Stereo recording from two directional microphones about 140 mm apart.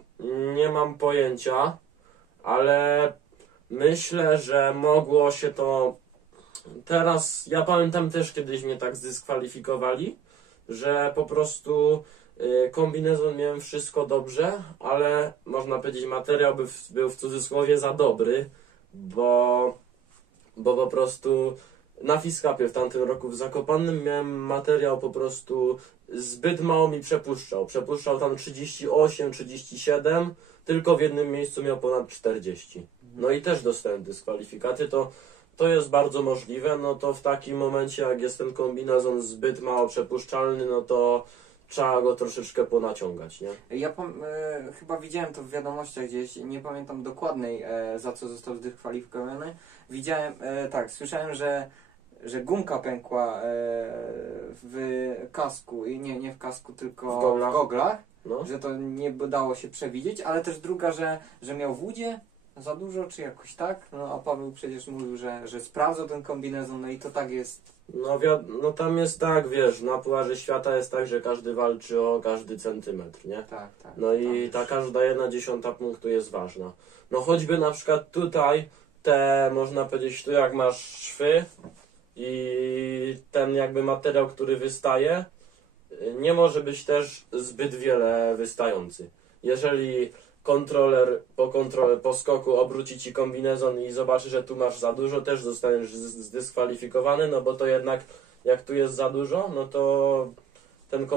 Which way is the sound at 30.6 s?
20° left (ahead or behind).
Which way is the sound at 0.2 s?
20° left (ahead or behind).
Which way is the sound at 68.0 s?
25° left (ahead or behind).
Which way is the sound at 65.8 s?
20° right (ahead or behind).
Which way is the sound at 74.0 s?
20° left (ahead or behind).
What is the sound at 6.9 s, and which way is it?
Speech, 25° left (ahead or behind).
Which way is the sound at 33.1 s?
20° left (ahead or behind).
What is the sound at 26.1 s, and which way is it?
Speech, 20° left (ahead or behind).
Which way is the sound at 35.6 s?
20° left (ahead or behind).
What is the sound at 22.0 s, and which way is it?
Speech, 20° left (ahead or behind).